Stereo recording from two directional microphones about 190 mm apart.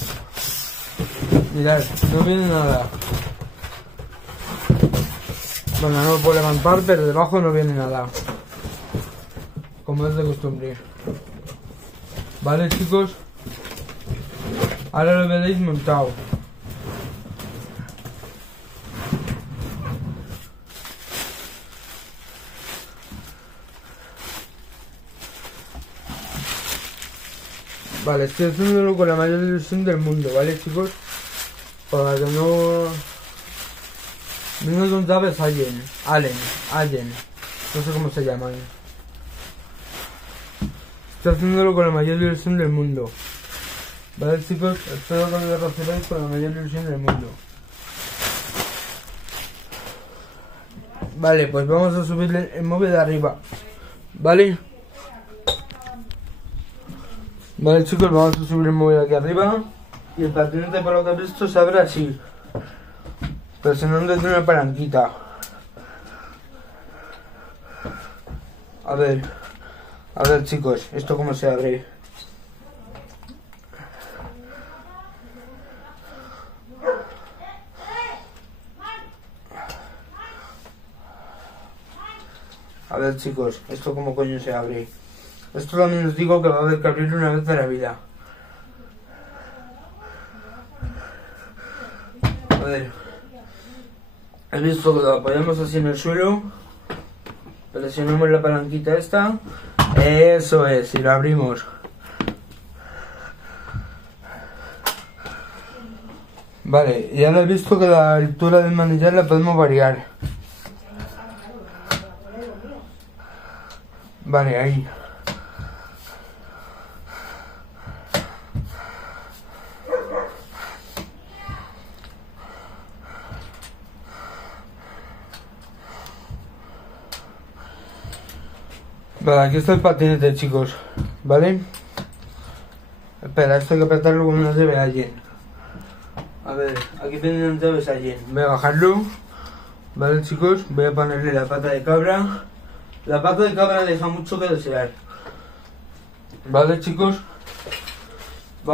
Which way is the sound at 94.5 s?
20° right (ahead or behind).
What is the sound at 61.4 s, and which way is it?
Speech, 5° right (ahead or behind).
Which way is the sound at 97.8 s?
15° right (ahead or behind).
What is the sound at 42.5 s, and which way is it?
A man's voice, 10° left (ahead or behind).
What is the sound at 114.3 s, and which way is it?
Speech, 25° right (ahead or behind).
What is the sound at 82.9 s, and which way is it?
A man's voice, 20° right (ahead or behind).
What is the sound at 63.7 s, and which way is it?
A man's voice, 15° right (ahead or behind).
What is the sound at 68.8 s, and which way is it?
Speech, 15° right (ahead or behind).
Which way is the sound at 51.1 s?
20° left (ahead or behind).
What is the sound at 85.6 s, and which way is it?
A man's voice, 20° right (ahead or behind).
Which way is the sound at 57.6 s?
Centre (ahead or behind).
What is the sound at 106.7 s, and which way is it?
A man's voice, 35° right (ahead or behind).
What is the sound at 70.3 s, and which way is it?
Speech, 20° right (ahead or behind).